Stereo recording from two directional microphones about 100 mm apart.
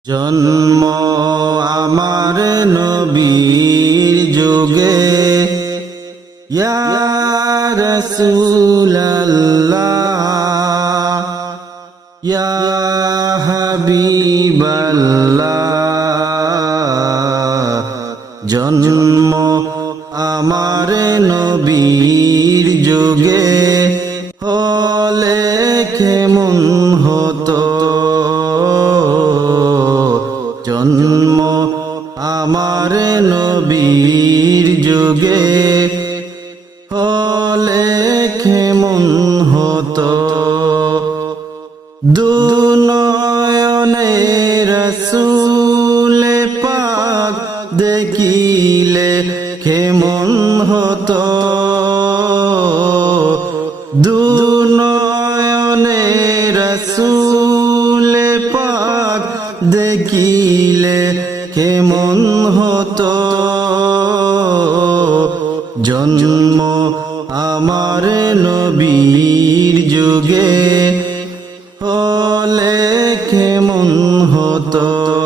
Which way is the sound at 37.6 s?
40° right (ahead or behind).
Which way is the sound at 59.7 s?
35° right (ahead or behind).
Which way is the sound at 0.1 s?
40° right (ahead or behind).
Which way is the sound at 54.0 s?
45° right (ahead or behind).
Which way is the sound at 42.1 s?
45° right (ahead or behind).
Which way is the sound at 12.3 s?
40° right (ahead or behind).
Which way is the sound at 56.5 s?
35° right (ahead or behind).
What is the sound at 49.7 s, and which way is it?
Music, 40° right (ahead or behind).